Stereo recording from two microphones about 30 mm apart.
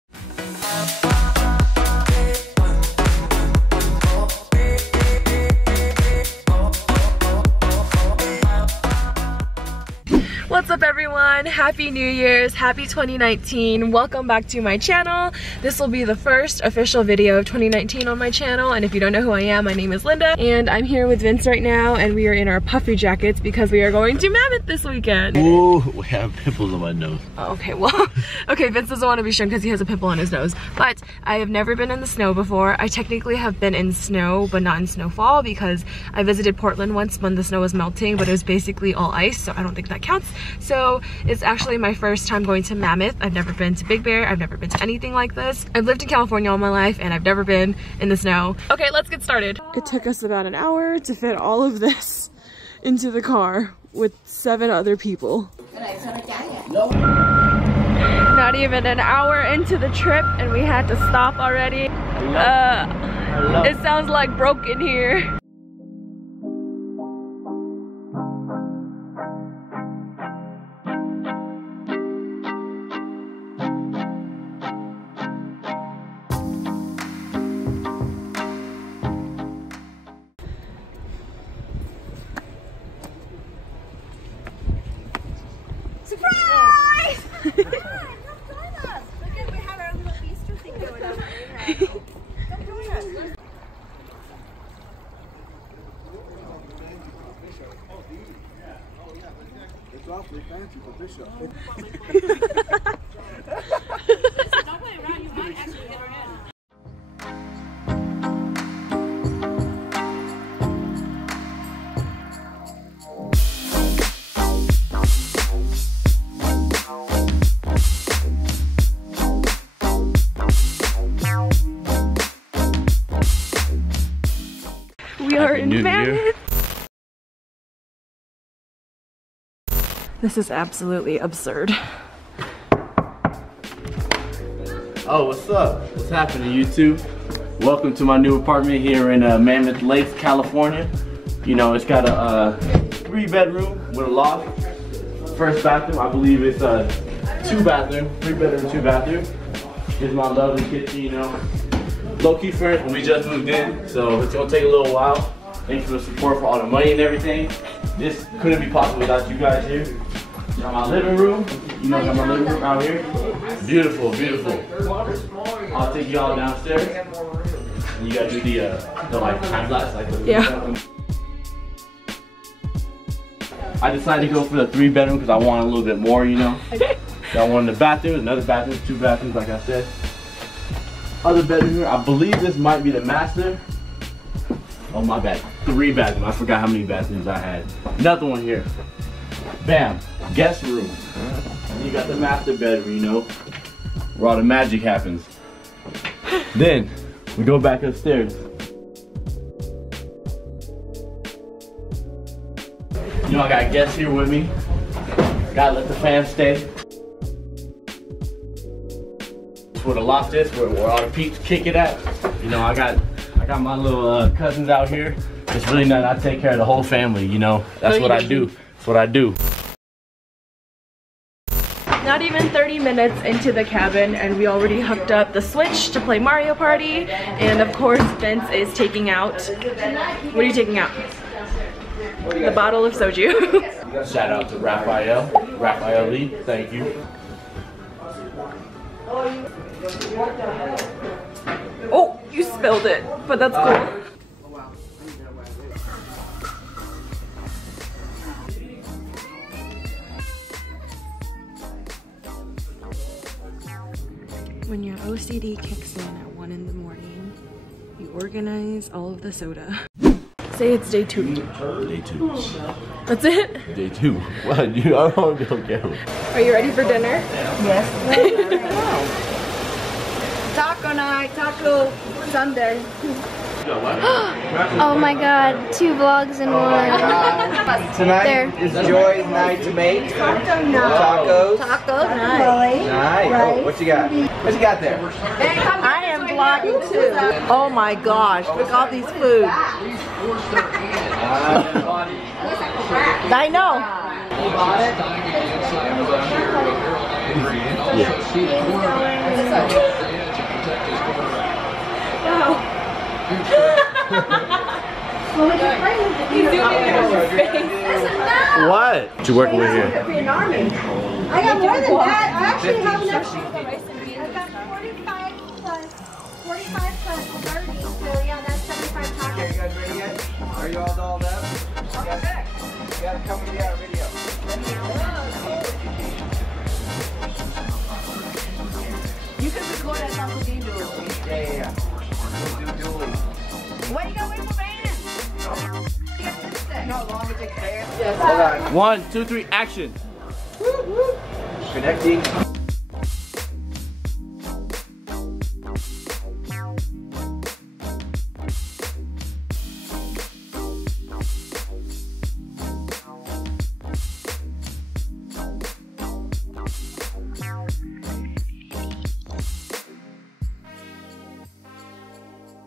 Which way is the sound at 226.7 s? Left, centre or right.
Centre.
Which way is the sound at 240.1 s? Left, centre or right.
Centre.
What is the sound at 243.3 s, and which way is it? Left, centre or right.
Speech, centre.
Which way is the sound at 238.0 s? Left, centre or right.
Centre.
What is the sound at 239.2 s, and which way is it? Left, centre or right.
Music, centre.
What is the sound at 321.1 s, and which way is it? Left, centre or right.
Speech, centre.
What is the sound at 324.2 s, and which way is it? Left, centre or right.
Music, centre.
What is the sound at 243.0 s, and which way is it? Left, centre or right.
A man's voice, centre.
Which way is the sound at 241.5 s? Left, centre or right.
Centre.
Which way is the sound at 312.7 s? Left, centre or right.
Centre.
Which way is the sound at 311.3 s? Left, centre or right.
Right.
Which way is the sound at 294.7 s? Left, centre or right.
Centre.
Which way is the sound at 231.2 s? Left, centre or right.
Centre.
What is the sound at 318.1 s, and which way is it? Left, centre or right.
Music, centre.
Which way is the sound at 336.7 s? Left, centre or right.
Centre.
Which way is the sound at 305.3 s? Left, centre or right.
Centre.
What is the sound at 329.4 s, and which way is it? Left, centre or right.
Music, centre.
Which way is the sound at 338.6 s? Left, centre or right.
Centre.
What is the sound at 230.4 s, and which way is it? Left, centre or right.
A woman's voice, centre.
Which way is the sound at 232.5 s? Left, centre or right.
Centre.